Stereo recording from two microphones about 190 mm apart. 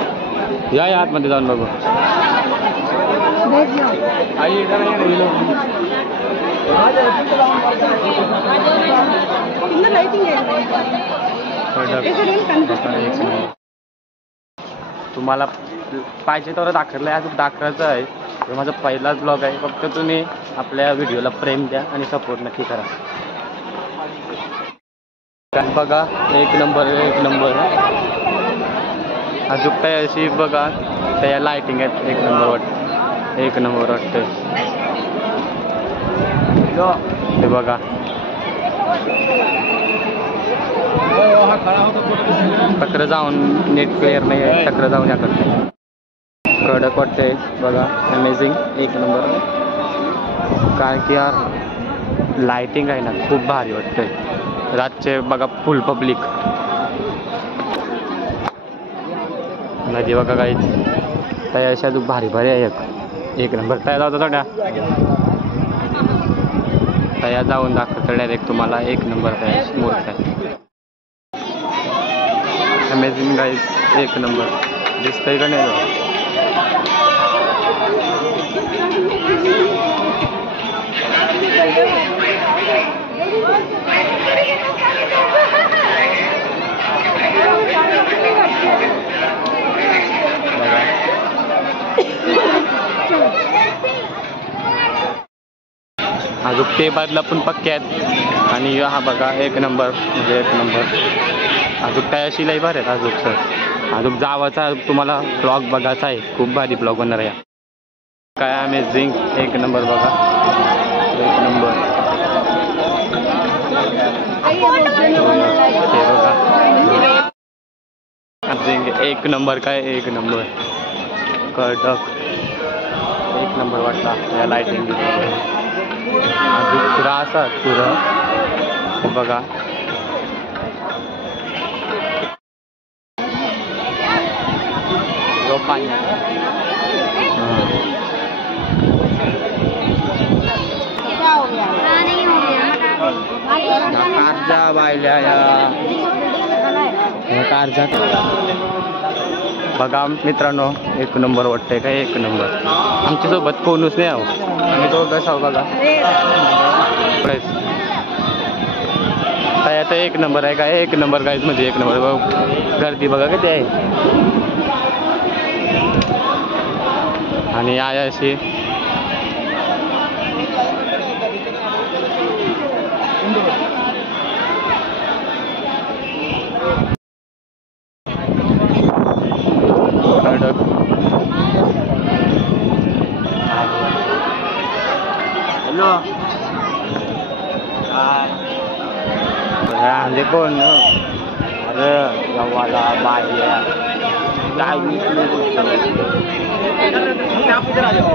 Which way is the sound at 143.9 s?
65° left (ahead or behind).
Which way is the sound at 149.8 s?
10° left (ahead or behind).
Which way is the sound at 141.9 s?
45° left (ahead or behind).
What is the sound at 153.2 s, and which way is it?
A man's voice, 5° right (ahead or behind).